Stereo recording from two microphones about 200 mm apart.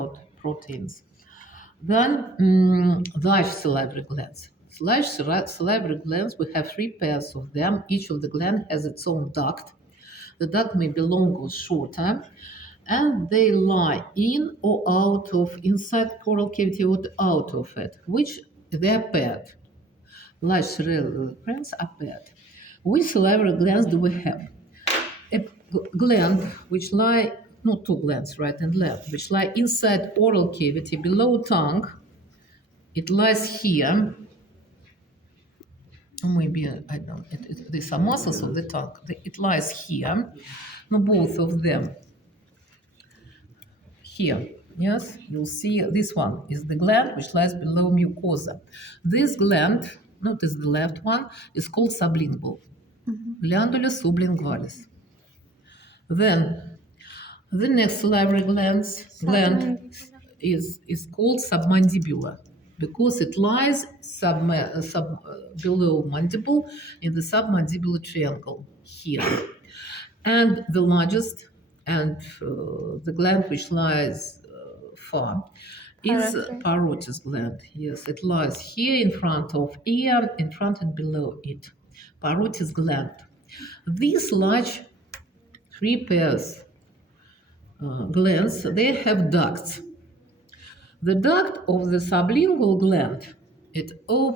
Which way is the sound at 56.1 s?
60° left (ahead or behind).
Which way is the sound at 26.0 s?
50° left (ahead or behind).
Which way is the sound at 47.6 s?
60° left (ahead or behind).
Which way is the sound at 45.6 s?
60° left (ahead or behind).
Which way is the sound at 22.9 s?
45° left (ahead or behind).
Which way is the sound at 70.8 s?
60° left (ahead or behind).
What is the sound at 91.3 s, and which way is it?
Speech, 55° left (ahead or behind).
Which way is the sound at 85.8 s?
50° left (ahead or behind).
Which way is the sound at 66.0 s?
55° left (ahead or behind).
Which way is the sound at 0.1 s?
40° left (ahead or behind).